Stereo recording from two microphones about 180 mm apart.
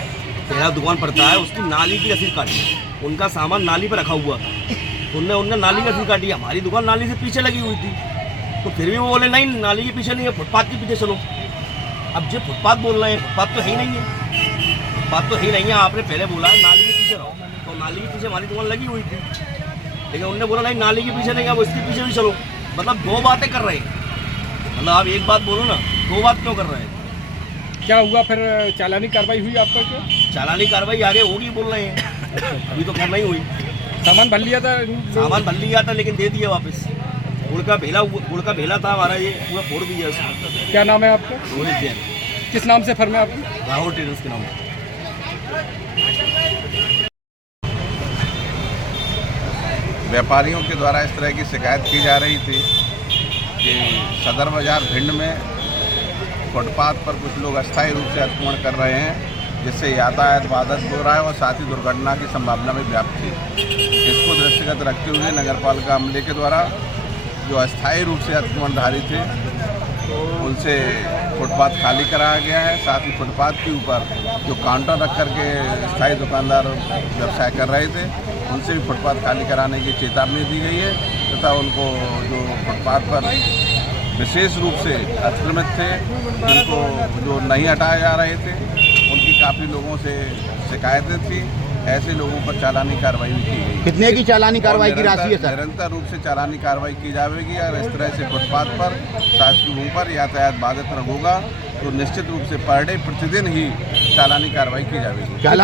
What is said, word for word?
तेरा दुकान पड़ता है, उसकी नाली की रसीद काटी, उनका सामान नाली पर रखा हुआ था, उनने उनने नाली की रसीद काटी, हमारी दुकान नाली से पीछे लगी हुई थी, तो फिर भी वो बोले नहीं नाली के पीछे नहीं है, फुटपाथ के पीछे चलो। अब जो फुटपाथ बोल रहे हैं, फुटपाथ तो है ही नहीं है, फुटपाथ तो है ही नहीं है, आपने पहले बोला है नाली के पीछे रहो, तो नाली के पीछे हमारी दुकान लगी हुई थी, लेकिन उन्होंने बोला नहीं नाली के पीछे नहीं है, वो इसके पीछे भी चलो। मतलब दो बातें कर रहे हैं, मतलब आप एक बात बोलो ना, दो बात क्यों कर रहे हैं? क्या हुआ फिर? चालानी कार्रवाई हुई आप पर? क्या चालानी कार्रवाई आगे होगी बोल रहे हैं, अभी तो खैर नहीं हुई। सामान भर लिया था? सामान भर लिया था लेकिन दे दिया वापस। गुड़ का भेला गुड़ का भेला था हमारा, ये पूरा फोड़ दिया उसमें। क्या नाम है आपका? रोहित जैन। किस नाम से फर्म है आपकी? राहुल ट्रेडर्स के नाम है। व्यापारियों के द्वारा इस तरह की शिकायत की जा रही थी कि सदर बाजार भिंड में फुटपाथ पर कुछ लोग अस्थायी रूप से अतिक्रमण कर रहे हैं, जिससे यातायात बाधित हो रहा है और साथ ही दुर्घटना की संभावना भी व्याप्त थी। इसको दृष्टिगत रखते हुए नगरपालिका अमले के द्वारा जो अस्थायी रूप से अतिक्रमणधारी थे उनसे फुटपाथ खाली कराया गया है। साथ ही फुटपाथ के ऊपर जो काउंटर रख कर के स्थायी दुकानदार व्यवसाय कर रहे थे उनसे भी फुटपाथ खाली कराने की चेतावनी दी गई है तथा उनको जो फुटपाथ पर विशेष रूप से अतिक्रमित थे, जिनको जो नहीं हटाए जा रहे थे, उनकी काफ़ी लोगों से शिकायतें थी, ऐसे लोगों पर चालानी कार्रवाई भी की गई। कितने की चालानी कार्रवाई की राशि है सर? निरंतर रूप से चालानी कार्रवाई की जाएगी और इस तरह से फुटपाथ पर शासकीय भूमि पर यातायात बाधित होगा तो निश्चित रूप से पर डे प्रतिदिन ही चालानी कार्रवाई की जाएगी।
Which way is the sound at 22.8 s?
10° left (ahead or behind).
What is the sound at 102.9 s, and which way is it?
Speech, 25° left (ahead or behind).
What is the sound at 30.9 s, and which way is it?
Speech, 5° left (ahead or behind).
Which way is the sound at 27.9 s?
90° left.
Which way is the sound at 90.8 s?
25° left (ahead or behind).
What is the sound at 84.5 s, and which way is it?
Speech, 30° left (ahead or behind).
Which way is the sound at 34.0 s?
70° left (ahead or behind).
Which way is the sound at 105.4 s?
65° right (ahead or behind).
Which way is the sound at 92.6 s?
25° left (ahead or behind).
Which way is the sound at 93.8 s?
65° right (ahead or behind).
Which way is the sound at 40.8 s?
90° left.